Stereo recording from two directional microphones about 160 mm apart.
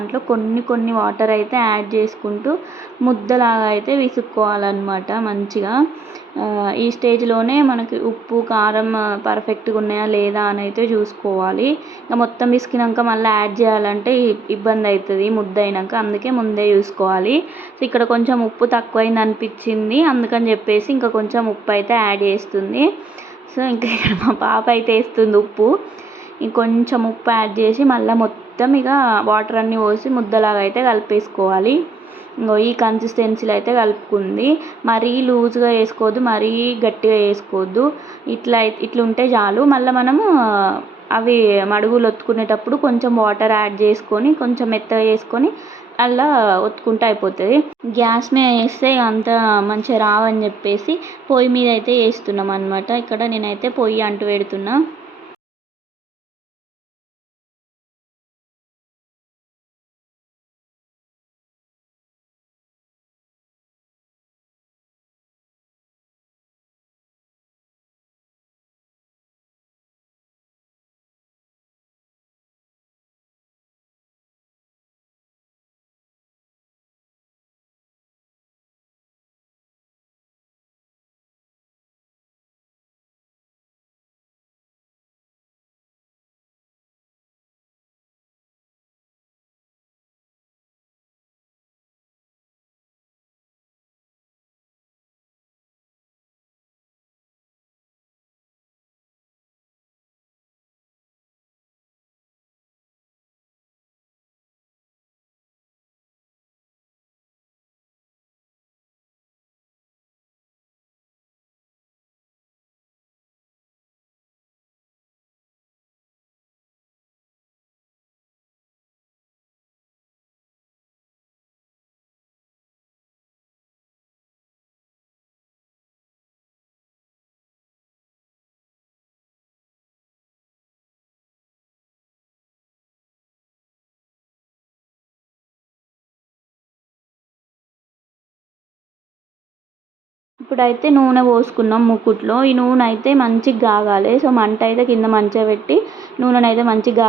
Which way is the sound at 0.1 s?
15° right (ahead or behind).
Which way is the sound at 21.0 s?
15° right (ahead or behind).